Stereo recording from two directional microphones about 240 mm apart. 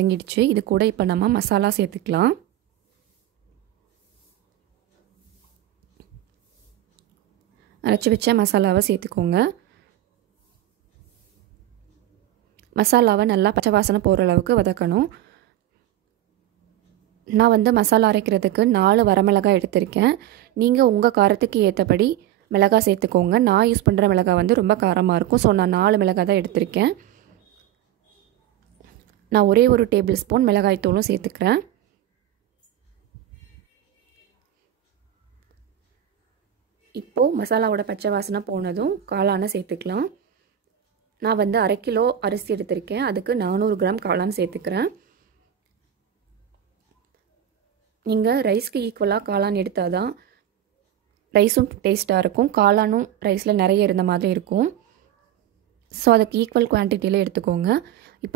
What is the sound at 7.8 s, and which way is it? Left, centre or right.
Speech, right.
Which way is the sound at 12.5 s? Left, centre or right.
Right.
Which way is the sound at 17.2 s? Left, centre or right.
Right.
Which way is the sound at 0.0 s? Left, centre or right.
Right.